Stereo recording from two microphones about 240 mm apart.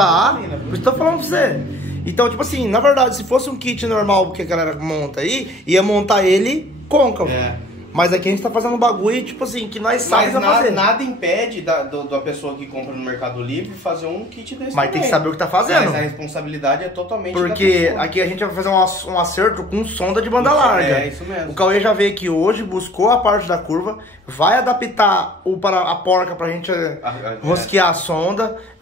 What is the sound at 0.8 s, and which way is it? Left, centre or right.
A man's voice, centre.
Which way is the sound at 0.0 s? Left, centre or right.
Centre.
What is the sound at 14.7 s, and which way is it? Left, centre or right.
Speech, centre.